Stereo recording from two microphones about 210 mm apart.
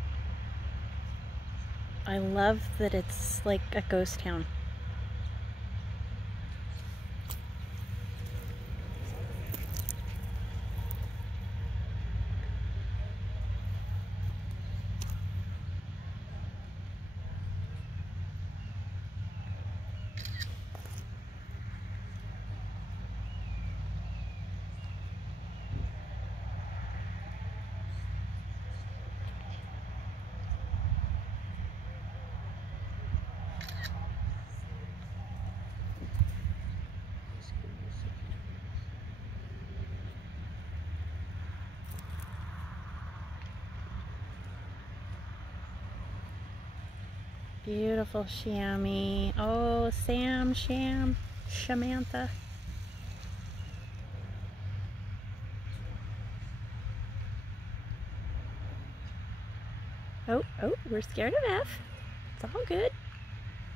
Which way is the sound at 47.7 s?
Centre (ahead or behind).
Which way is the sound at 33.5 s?
60° right (ahead or behind).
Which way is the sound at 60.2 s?
Centre (ahead or behind).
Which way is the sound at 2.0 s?
Centre (ahead or behind).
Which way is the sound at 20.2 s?
35° right (ahead or behind).